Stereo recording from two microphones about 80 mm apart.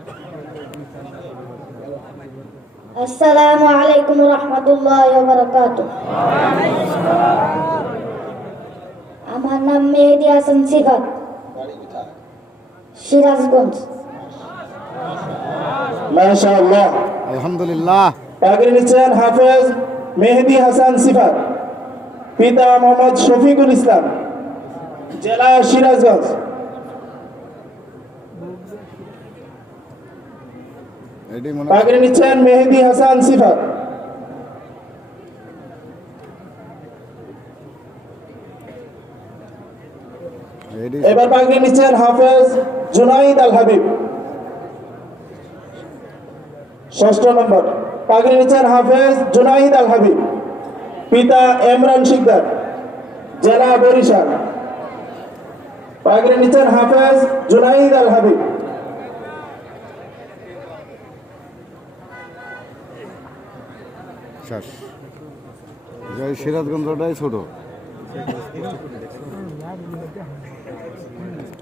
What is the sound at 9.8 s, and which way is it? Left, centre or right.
A woman's voice, centre.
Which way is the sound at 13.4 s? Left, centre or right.
Right.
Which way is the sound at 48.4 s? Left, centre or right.
Right.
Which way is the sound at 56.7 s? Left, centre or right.
Right.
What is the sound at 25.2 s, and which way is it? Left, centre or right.
A man's voice, centre.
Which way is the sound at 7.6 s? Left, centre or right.
Left.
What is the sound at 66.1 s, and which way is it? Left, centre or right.
Speech, centre.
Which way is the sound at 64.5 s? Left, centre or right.
Centre.